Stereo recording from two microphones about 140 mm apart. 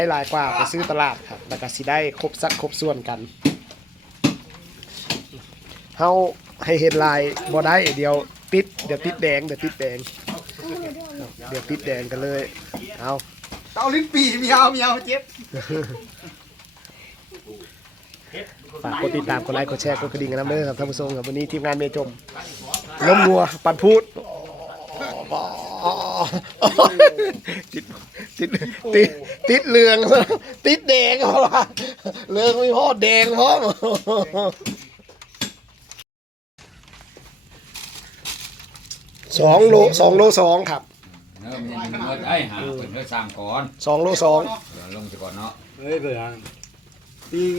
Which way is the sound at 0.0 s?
20° right (ahead or behind).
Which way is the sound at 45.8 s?
55° left (ahead or behind).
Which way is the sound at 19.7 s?
25° right (ahead or behind).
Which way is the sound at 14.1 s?
20° left (ahead or behind).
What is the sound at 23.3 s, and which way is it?
Speech, 10° right (ahead or behind).